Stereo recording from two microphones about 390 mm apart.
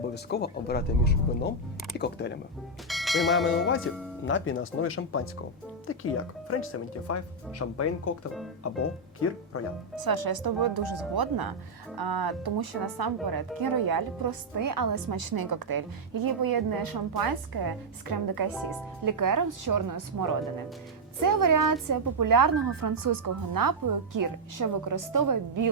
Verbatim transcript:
Обов'язково обирати між вином і коктейлями. Ми маємо на увазі напій на основі шампанського, такі як Френч сімдесят п'ять, Шампейн коктейль або Кір Рояль. Саша, я з тобою дуже згодна, а, тому що насамперед Кір Рояль – простий, але смачний коктейль, який поєднує шампанське з крем-де-касіс, лікером з чорної смородини. Це варіація популярного французького напою Кір, що використовує білий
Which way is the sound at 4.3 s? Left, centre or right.
Left.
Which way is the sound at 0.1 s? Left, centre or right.
Left.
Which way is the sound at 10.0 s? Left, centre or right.
Right.